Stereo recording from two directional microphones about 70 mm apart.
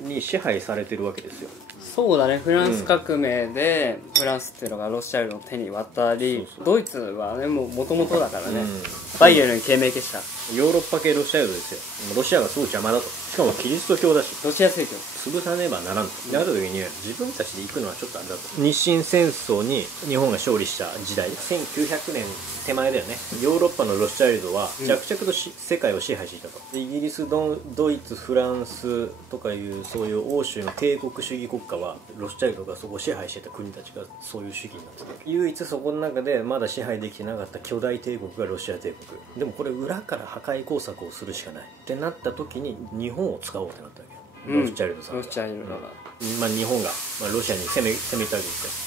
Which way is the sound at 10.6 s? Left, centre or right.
Right.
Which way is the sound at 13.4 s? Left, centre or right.
Right.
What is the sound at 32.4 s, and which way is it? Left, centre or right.
Speech, right.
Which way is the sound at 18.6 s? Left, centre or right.
Right.